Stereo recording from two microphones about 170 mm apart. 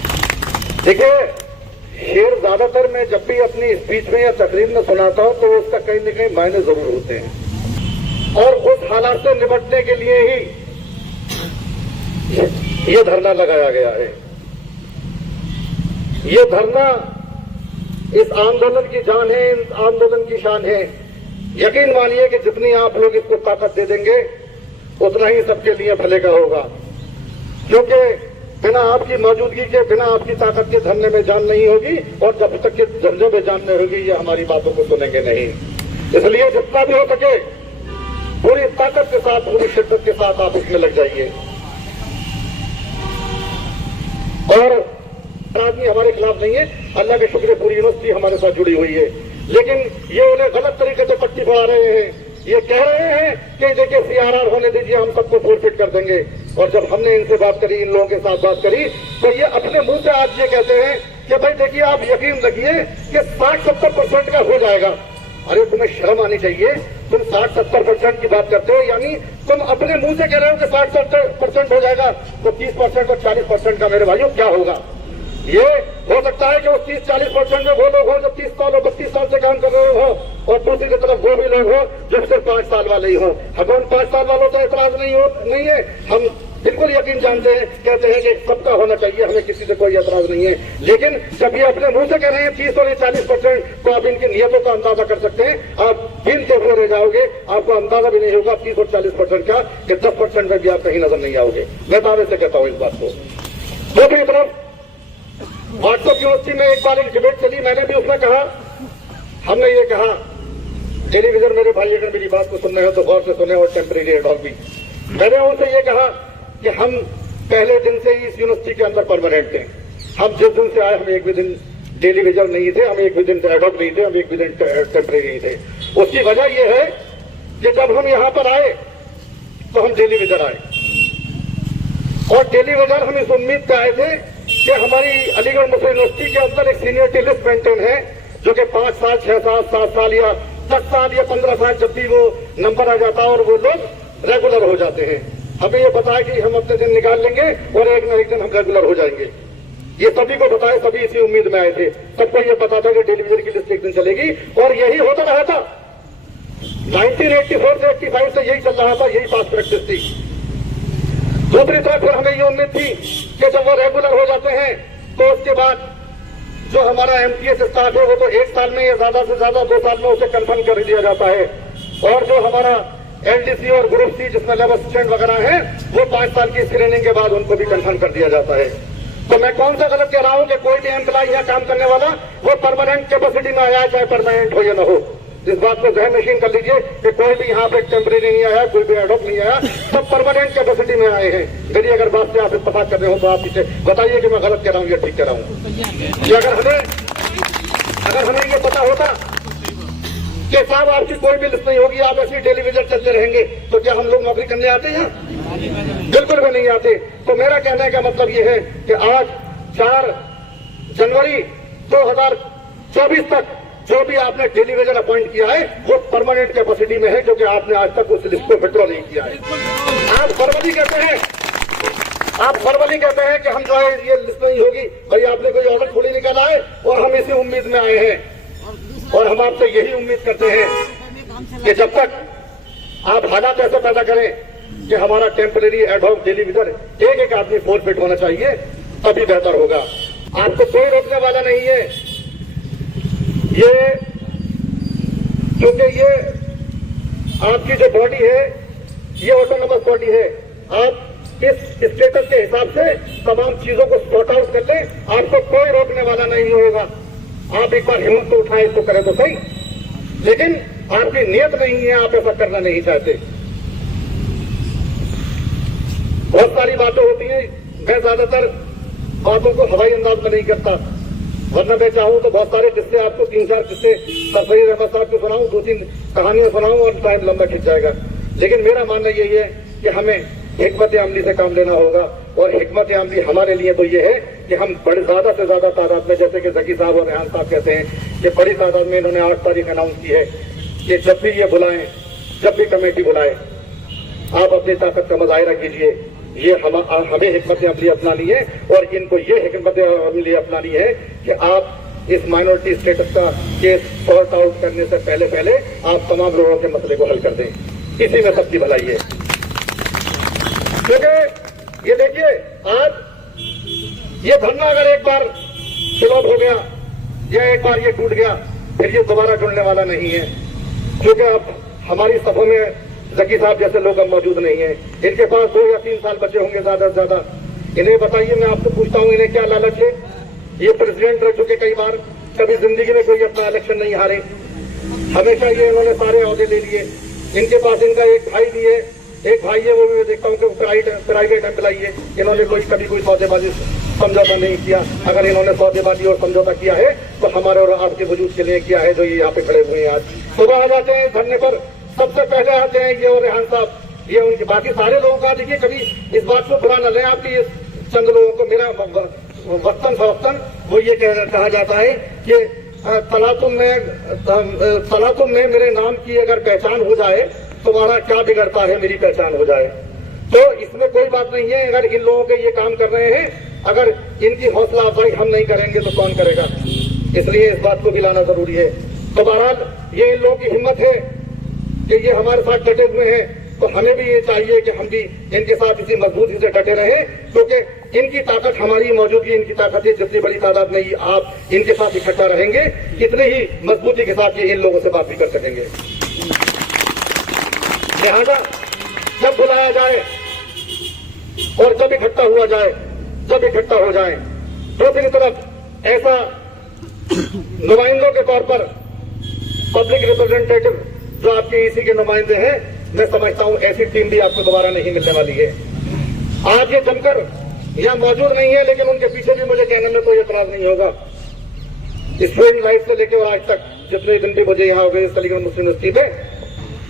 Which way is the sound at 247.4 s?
40° right (ahead or behind).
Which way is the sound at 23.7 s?
45° right (ahead or behind).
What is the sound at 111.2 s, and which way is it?
A man's voice, 45° right (ahead or behind).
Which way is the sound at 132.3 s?
40° right (ahead or behind).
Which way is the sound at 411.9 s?
40° right (ahead or behind).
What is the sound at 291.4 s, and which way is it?
A man's voice, 45° right (ahead or behind).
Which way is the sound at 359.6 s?
40° right (ahead or behind).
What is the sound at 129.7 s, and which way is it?
A man's voice, 40° right (ahead or behind).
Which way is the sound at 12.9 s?
35° right (ahead or behind).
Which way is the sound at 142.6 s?
40° right (ahead or behind).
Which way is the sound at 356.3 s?
45° right (ahead or behind).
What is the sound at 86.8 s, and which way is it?
A man's voice, 45° right (ahead or behind).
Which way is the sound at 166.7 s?
40° right (ahead or behind).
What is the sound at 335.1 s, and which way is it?
A man's voice, 45° right (ahead or behind).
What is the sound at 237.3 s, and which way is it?
A man's voice, 40° right (ahead or behind).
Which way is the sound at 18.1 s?
30° right (ahead or behind).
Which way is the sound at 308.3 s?
50° right (ahead or behind).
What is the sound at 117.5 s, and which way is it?
A man's voice, 40° right (ahead or behind).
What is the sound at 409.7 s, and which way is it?
A man's voice, 40° right (ahead or behind).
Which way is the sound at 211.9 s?
45° right (ahead or behind).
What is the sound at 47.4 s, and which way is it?
A man's voice, 45° right (ahead or behind).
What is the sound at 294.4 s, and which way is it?
A man's voice, 40° right (ahead or behind).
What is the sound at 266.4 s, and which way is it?
A man's voice, 45° right (ahead or behind).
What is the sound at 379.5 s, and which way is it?
A man's voice, 40° right (ahead or behind).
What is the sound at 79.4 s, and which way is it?
A man's voice, 40° right (ahead or behind).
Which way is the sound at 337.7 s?
40° right (ahead or behind).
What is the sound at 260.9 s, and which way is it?
A man's voice, 40° right (ahead or behind).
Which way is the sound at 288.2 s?
40° right (ahead or behind).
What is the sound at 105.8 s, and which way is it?
A man's voice, 40° right (ahead or behind).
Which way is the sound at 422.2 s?
40° right (ahead or behind).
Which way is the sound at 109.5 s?
40° right (ahead or behind).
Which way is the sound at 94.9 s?
40° right (ahead or behind).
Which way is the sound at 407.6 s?
40° right (ahead or behind).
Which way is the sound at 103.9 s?
35° right (ahead or behind).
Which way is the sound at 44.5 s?
35° right (ahead or behind).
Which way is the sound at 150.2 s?
40° right (ahead or behind).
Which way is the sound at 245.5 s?
45° right (ahead or behind).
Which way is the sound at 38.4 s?
35° right (ahead or behind).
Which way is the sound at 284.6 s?
40° right (ahead or behind).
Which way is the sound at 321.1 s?
45° right (ahead or behind).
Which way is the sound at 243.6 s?
45° right (ahead or behind).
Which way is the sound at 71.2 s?
40° right (ahead or behind).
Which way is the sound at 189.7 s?
40° right (ahead or behind).